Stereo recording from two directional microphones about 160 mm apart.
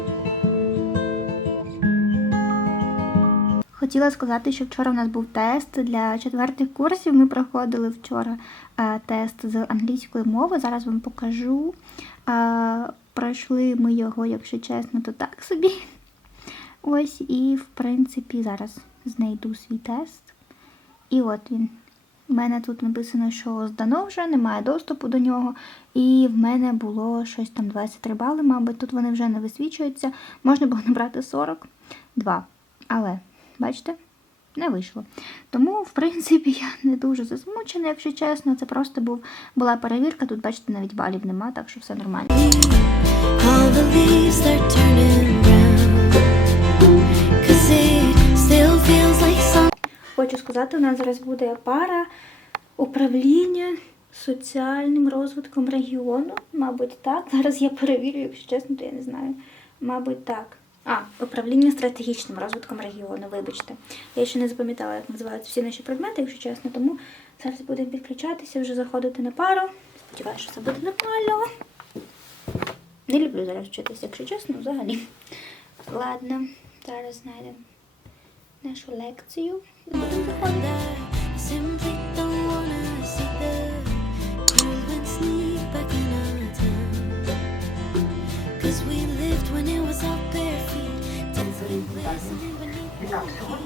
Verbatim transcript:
Хотіла сказати, що вчора у нас був тест для четвертих курсів. Ми проходили вчора тест з англійської мови. Зараз вам покажу. Пройшли ми його, якщо чесно, то так собі. Ось, і, в принципі, зараз знайду свій тест. І от він. У мене тут написано, що здано вже, немає доступу до нього. І в мене було щось там двадцять три бали, мабуть. Тут вони вже не висвічуються. Можна було набрати сорок два. Але, бачите, не вийшло. Тому, в принципі, я не дуже засмучена, якщо чесно. Це просто був, була перевірка. Тут, бачите, навіть балів нема, так що все нормально. Хочу сказати, у нас зараз буде пара управління соціальним розвитком регіону. Мабуть, так. Зараз я перевірю, якщо чесно, то я не знаю. Мабуть, так. А, управління стратегічним розвитком регіону, вибачте. Я ще не запам'ятала, як називаються всі наші предмети, якщо чесно, тому зараз будемо підключатися, вже заходити на пару. Сподіваюся, що все буде нормально. Не люблю зараз вчитися, якщо чесно, взагалі. Ладно, зараз знайдемо нашу лекцію. Будемо заходити.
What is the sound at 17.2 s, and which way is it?
Speech, 10° left (ahead or behind).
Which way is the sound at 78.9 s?
5° left (ahead or behind).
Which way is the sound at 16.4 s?
10° left (ahead or behind).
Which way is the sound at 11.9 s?
10° left (ahead or behind).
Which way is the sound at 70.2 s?
5° left (ahead or behind).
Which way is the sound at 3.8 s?
5° left (ahead or behind).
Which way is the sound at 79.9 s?
Centre (ahead or behind).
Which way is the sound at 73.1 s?
10° left (ahead or behind).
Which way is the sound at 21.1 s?
10° left (ahead or behind).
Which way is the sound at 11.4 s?
25° left (ahead or behind).